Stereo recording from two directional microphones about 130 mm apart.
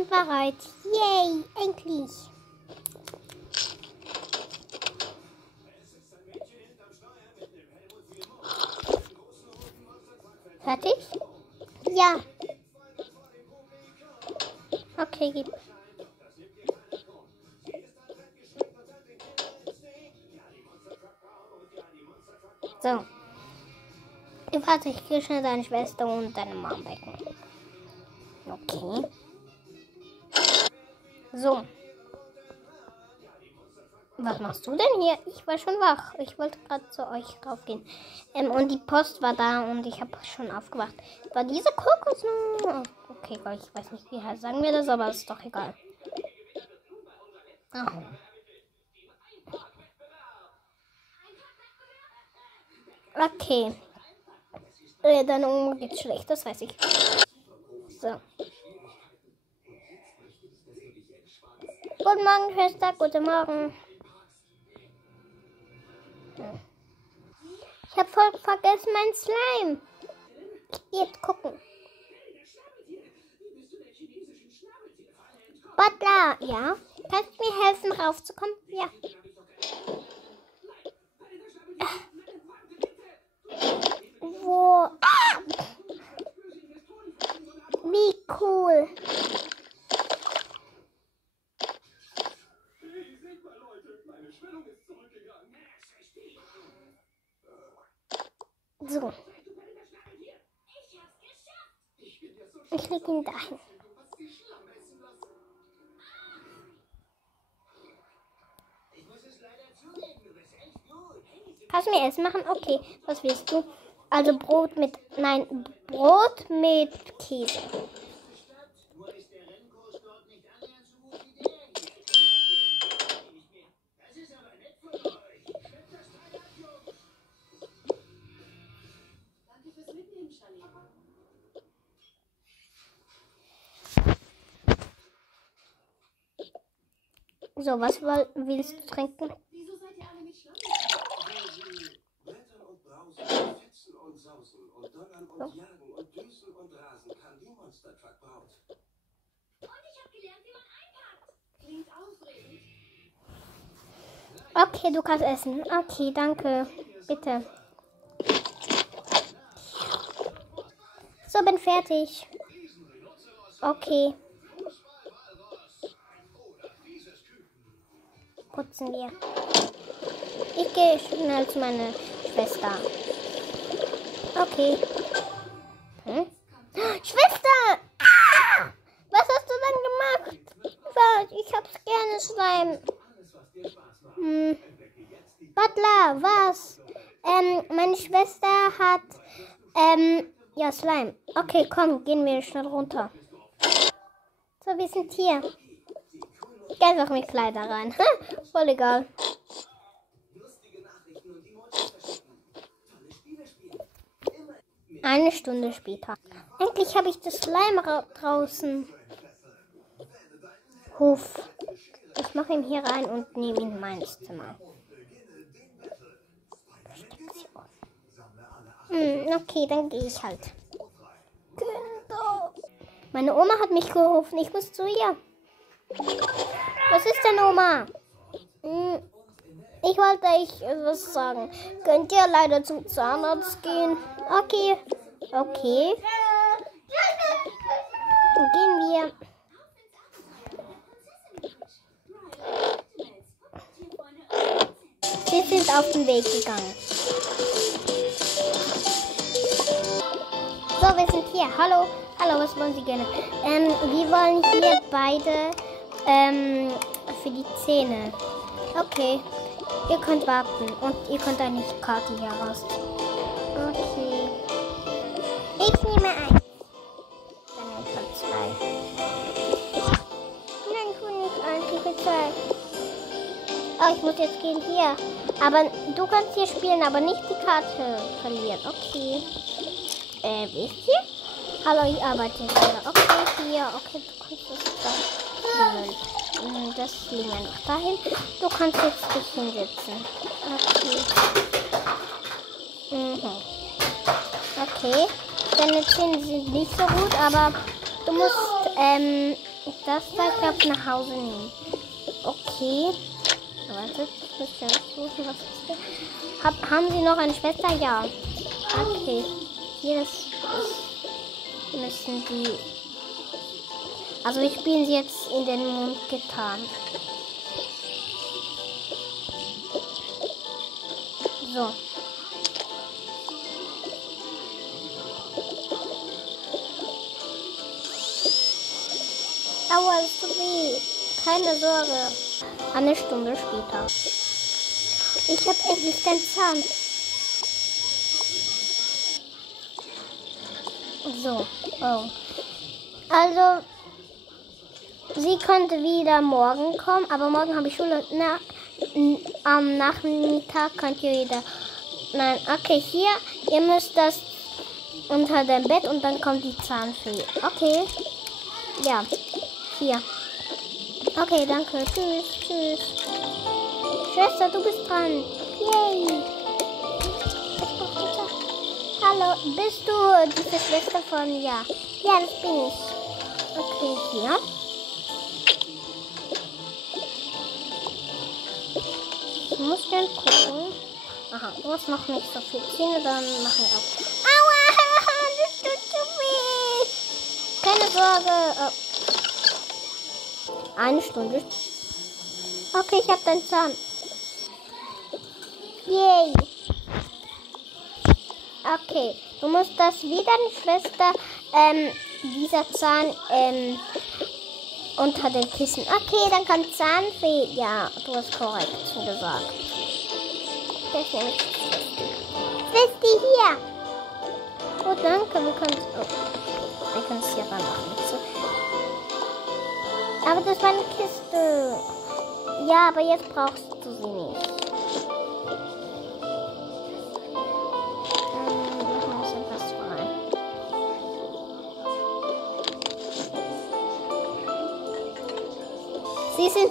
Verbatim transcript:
Bereit. Yay, endlich. Fertig? Ja. Okay, gib. So. Warte, ich gehe schnell deine Schwester und deine Mom wecken. Okay. So. Was machst du denn hier? Ich war schon wach. Ich wollte gerade zu euch raufgehen. Ähm, und die Post war da und ich habe schon aufgewacht. War diese Kokosnuss? Okay, ich weiß nicht, wie heißt. Sagen wir das, aber ist doch egal. Oh. Okay. Äh, deine Oma geht's schlecht, das weiß ich. So. Guten Morgen, Schwester. Guten Morgen. Ich habe voll vergessen mein Slime. Jetzt gucken. Butler, ja? Kannst du mir helfen, raufzukommen? Ja. Wo? Ah! Wie cool. So. Ich lege ihn dahin. Kannst du mir Essen machen? Okay. Was willst du? Also Brot mit... Nein, Brot mit Käse. So, was willst du trinken? Wieso seid ihr alle mit Schlangen? Brettern und brausen, fetzen und sausen und donnern und so. Jagen und düsen und rasen kann die Monster Truck Braut. Und ich habe gelernt, wie man einpackt. Klingt aufregend. Okay, du kannst essen. Okay, danke. Bitte. So, bin fertig. Okay. Putzen wir. Ich gehe schnell zu meiner Schwester. Okay. Hm? Schwester! Ah! Was hast du denn gemacht? Was? Ich hab's gerne Slime. Hm. Butler, was? Ähm, meine Schwester hat ähm, ja, Slime. Okay, komm, gehen wir schnell runter. So, wir sind hier. Ich gehe einfach mit Kleider rein. Ha, voll egal. Eine Stunde später. Endlich habe ich das Slime draußen. Huff. Ich mache ihn hier rein und nehme ihn in mein Zimmer. Hm, okay, dann gehe ich halt. Meine Oma hat mich gerufen. Ich muss zu ihr. Was ist denn, Oma? Hm, ich wollte euch was sagen. Könnt ihr leider zum Zahnarzt gehen? Okay. Okay. Dann gehen wir. Wir sind auf den Weg gegangen. So, wir sind hier. Hallo. Hallo, was wollen Sie gerne? Ähm, wir wollen hier beide ähm, für die Zähne. Okay. Ihr könnt warten und ihr könnt eine Karte hier raus. Okay. Ich nehme eins. Dann nehme ich halt zwei. Nein, ich will nicht eins, ich will zwei. Oh, ich muss jetzt gehen hier. Aber du kannst hier spielen, aber nicht die Karte verlieren. Okay. Äh, wisst ihr? Hallo, ich arbeite hier. Okay, hier. Okay, du kannst das da. Das legen wir noch dahin. Du kannst jetzt dich hinsetzen. Okay. Mhm. Okay. Deine Zähne sind nicht so gut, aber du musst ähm, das da, ich glaube, nach Hause nehmen. Okay. Warte, ich muss ja suchen, was ist das? Hab, haben Sie noch eine Schwester? Ja. Okay. Hier das ist, müssen die... Also wir spielen sie jetzt in den Mund getan. So. Aua, es tut weh. Keine Sorge. Eine Stunde später. Ich habe endlich den Zahn. So. Oh. Also... Sie könnte wieder morgen kommen, aber morgen habe ich Schule. Na, am Nachmittag könnt ihr wieder... Nein, okay, hier, ihr müsst das unter dem Bett und dann kommt die Zahnfee. Okay. Ja, hier. Okay, danke. Tschüss, tschüss. Schwester, du bist dran. Yay. Hallo, bist du diese Schwester von... Ja, ja, das bin ich. Okay, hier. Ich muss dann gucken. Aha, du hast noch nicht so viel Zähne, dann machen wir auch. Aua, das tut zu weh. Keine Sorge. Oh. Eine Stunde. Okay, ich habe deinen Zahn. Yay. Okay, du musst das wie deine Schwester, ähm, dieser Zahn, ähm, unter den Kissen. Okay, dann kommt Zahnfee. Ja, du hast korrekt gesagt. Das ist nämlich Schwester hier. Oh, danke. Wir können es oh, wir können es hier ranmachen. So. Aber das war eine Kiste. Ja, aber jetzt brauchst du sie nicht. Sie sind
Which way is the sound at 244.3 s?
40° left (ahead or behind).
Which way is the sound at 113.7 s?
5° right (ahead or behind).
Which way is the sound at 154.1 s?
Centre (ahead or behind).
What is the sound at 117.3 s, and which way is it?
Speech, 40° left (ahead or behind).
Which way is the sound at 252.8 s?
Centre (ahead or behind).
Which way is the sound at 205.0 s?
5° left (ahead or behind).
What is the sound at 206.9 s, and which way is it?
A woman's voice, 5° left (ahead or behind).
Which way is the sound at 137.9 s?
5° left (ahead or behind).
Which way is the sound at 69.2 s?
Centre (ahead or behind).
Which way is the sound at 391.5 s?
45° left (ahead or behind).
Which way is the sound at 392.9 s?
10° left (ahead or behind).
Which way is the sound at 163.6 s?
5° left (ahead or behind).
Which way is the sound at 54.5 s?
5° left (ahead or behind).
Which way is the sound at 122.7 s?
40° left (ahead or behind).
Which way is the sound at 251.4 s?
Centre (ahead or behind).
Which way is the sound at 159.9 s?
40° left (ahead or behind).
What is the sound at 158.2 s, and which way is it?
Crunch, 35° left (ahead or behind).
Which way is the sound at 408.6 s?
45° left (ahead or behind).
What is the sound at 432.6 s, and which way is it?
Music, 40° left (ahead or behind).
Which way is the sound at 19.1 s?
40° left (ahead or behind).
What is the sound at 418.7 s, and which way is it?
Music, 45° left (ahead or behind).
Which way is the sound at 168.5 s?
15° left (ahead or behind).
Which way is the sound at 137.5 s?
5° right (ahead or behind).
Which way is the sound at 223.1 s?
Centre (ahead or behind).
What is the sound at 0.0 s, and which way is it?
A child's voice, 5° left (ahead or behind).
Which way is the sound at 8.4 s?
90° left.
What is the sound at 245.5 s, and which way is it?
A child's voice, 5° right (ahead or behind).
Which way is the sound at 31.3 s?
Centre (ahead or behind).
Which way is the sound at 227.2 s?
Centre (ahead or behind).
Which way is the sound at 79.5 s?
90° left.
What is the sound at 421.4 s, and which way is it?
A child's voice, 20° left (ahead or behind).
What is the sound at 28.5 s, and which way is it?
Speech, centre (ahead or behind).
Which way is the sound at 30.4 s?
40° left (ahead or behind).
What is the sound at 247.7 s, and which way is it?
Music, 45° left (ahead or behind).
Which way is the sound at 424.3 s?
40° left (ahead or behind).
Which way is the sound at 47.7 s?
Centre (ahead or behind).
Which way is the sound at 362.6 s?
40° left (ahead or behind).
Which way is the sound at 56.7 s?
40° left (ahead or behind).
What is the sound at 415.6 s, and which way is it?
Speech, 45° left (ahead or behind).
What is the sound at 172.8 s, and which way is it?
Water, 45° left (ahead or behind).